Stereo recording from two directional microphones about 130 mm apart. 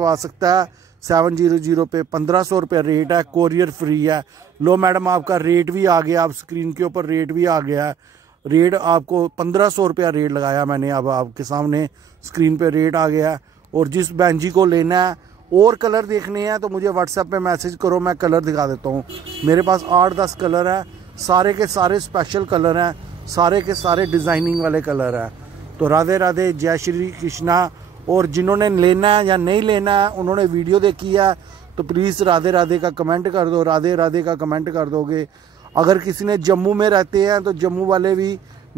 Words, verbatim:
आ सकता है। Seven zero zero पे पंद्रह सौ रुपये रेट है, कोरियर फ्री है। लो मैडम आपका रेट भी आ गया, आप स्क्रीन के ऊपर रेट भी आ गया है। रेट आपको पंद्रह सौ रुपया रेट लगाया मैंने, अब आपके सामने स्क्रीन पे रेट आ गया है। और जिस बहन जी को लेना है और कलर देखने हैं तो मुझे व्हाट्सएप पे मैसेज करो, मैं कलर दिखा देता हूँ। मेरे पास आठ दस कलर हैं, सारे के सारे स्पेशल कलर हैं, सारे के सारे डिज़ाइनिंग वाले कलर हैं। तो राधे राधे, जय श्री कृष्णा। और जिन्होंने लेना है या नहीं लेना है, उन्होंने वीडियो देखी है तो प्लीज़ राधे राधे का कमेंट कर दो, राधे राधे का कमेंट कर दोगे। अगर किसी ने जम्मू में रहते हैं तो जम्मू वाले भी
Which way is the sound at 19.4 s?
30° right (ahead or behind).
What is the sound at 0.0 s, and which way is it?
A man's voice, 25° right (ahead or behind).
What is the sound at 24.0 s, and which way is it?
Speech, 15° right (ahead or behind).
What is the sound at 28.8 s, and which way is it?
Speech, 40° right (ahead or behind).